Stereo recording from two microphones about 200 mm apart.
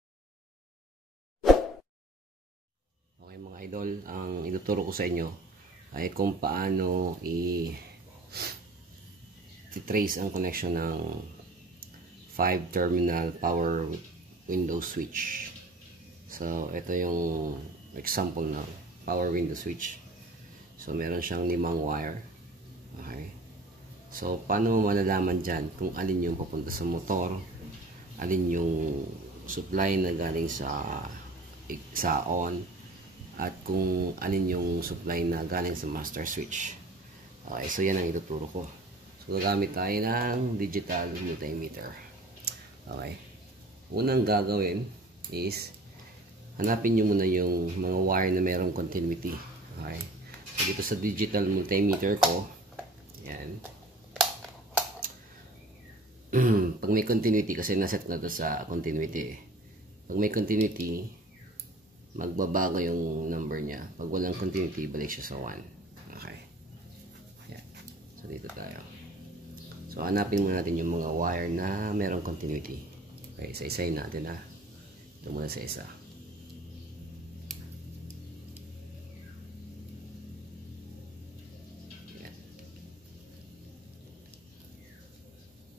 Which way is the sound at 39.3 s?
50° right (ahead or behind).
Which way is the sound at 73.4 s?
55° right (ahead or behind).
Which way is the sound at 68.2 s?
45° right (ahead or behind).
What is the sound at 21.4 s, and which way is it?
Speech, 45° right (ahead or behind).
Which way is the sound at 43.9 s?
50° right (ahead or behind).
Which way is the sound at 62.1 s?
40° right (ahead or behind).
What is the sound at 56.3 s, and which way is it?
Speech, 45° right (ahead or behind).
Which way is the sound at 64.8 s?
45° right (ahead or behind).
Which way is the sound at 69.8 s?
45° right (ahead or behind).